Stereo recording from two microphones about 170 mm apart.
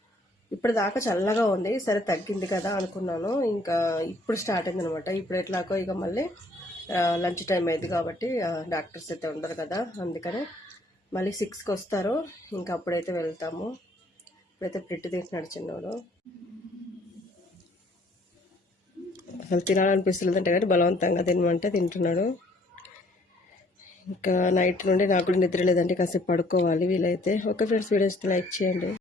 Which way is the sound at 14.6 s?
20° left (ahead or behind).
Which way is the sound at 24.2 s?
50° left (ahead or behind).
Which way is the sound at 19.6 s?
50° left (ahead or behind).